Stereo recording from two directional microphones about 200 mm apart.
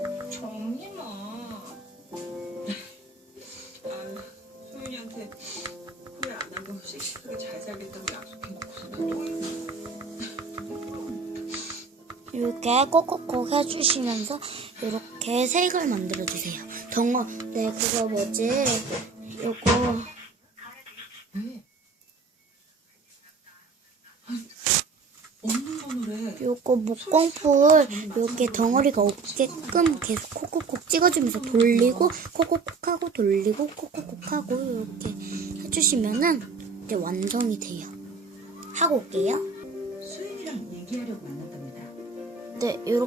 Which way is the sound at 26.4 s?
35° right (ahead or behind).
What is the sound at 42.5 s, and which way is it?
Speech, 15° right (ahead or behind).